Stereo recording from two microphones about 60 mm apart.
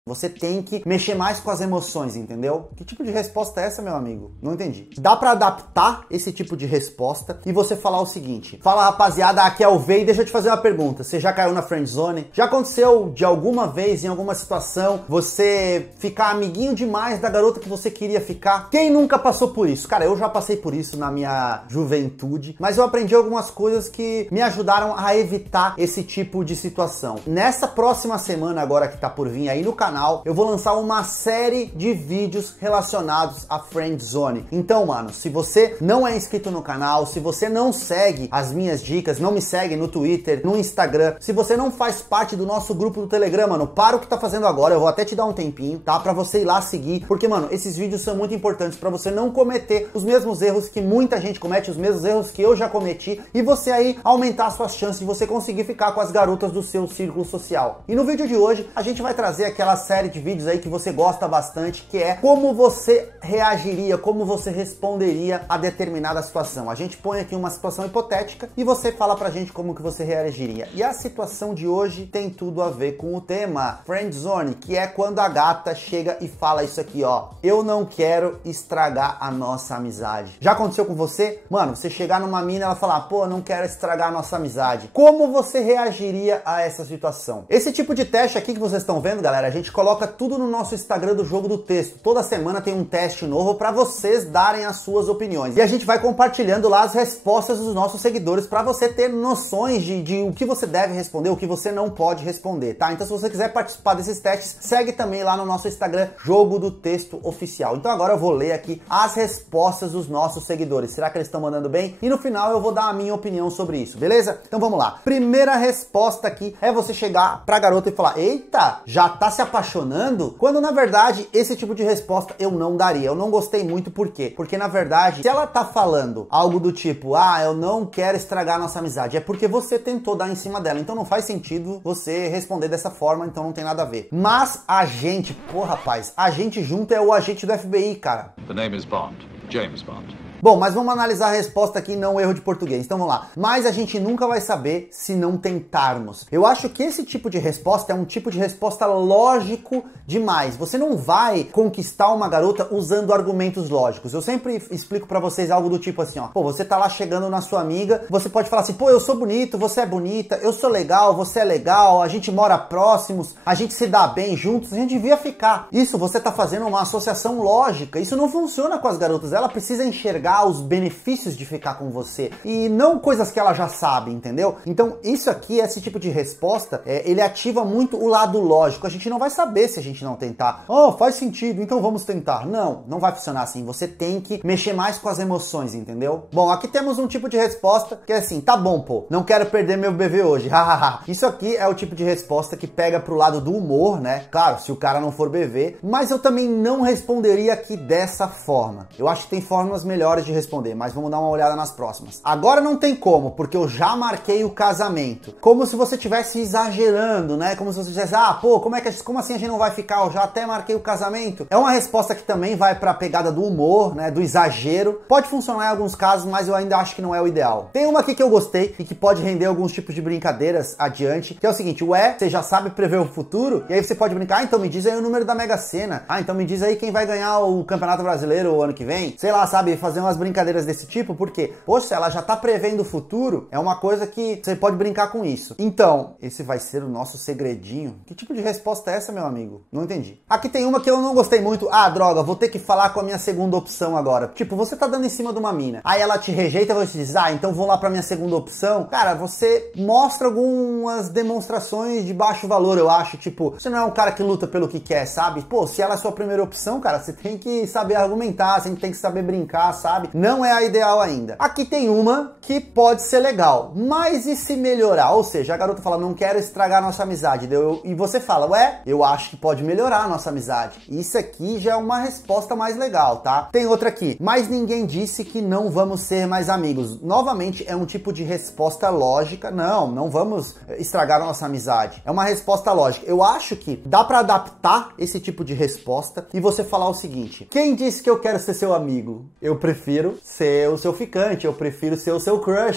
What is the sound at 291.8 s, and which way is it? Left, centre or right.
Speech, right.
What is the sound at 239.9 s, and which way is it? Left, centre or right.
Speech, right.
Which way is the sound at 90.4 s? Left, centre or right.
Right.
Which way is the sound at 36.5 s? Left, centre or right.
Right.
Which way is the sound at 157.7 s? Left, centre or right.
Right.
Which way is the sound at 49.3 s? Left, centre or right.
Right.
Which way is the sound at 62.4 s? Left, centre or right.
Right.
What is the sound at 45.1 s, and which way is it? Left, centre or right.
Speech, right.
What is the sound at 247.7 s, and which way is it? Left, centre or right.
Speech, right.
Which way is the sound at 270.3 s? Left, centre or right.
Right.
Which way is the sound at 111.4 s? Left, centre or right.
Right.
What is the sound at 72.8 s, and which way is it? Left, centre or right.
Speech, right.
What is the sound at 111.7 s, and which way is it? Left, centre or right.
Speech, right.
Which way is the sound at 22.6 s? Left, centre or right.
Right.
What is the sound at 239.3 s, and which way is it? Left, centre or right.
Speech, right.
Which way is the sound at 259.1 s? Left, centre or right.
Right.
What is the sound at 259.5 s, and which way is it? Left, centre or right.
Speech, right.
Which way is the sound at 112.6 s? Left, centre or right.
Right.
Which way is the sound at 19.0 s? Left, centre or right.
Right.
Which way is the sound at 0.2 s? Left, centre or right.
Right.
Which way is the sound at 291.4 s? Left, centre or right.
Centre.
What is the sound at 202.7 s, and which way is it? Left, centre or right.
Speech, right.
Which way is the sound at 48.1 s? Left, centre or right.
Right.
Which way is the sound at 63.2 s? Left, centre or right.
Right.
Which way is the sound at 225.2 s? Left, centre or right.
Right.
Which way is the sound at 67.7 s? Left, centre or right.
Right.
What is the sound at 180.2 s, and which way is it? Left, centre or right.
Speech, right.